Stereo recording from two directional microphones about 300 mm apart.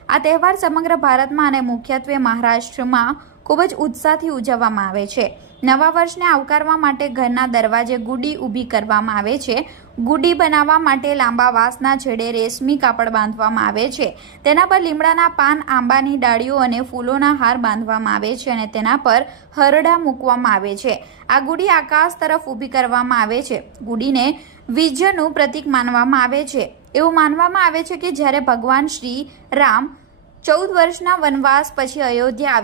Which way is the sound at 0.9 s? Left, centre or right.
Right.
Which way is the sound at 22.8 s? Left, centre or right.
Right.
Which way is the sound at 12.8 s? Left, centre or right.
Right.